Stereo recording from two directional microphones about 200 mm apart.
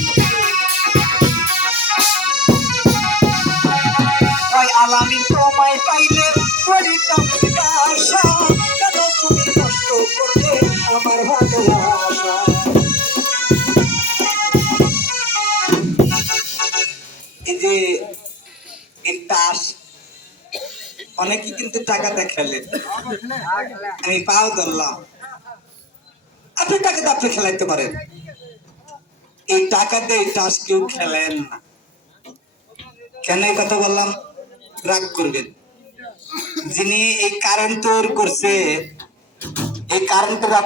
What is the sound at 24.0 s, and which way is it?
Speech, 50° left (ahead or behind).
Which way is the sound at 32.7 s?
40° left (ahead or behind).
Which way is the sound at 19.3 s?
50° left (ahead or behind).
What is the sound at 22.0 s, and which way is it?
Speech, 50° left (ahead or behind).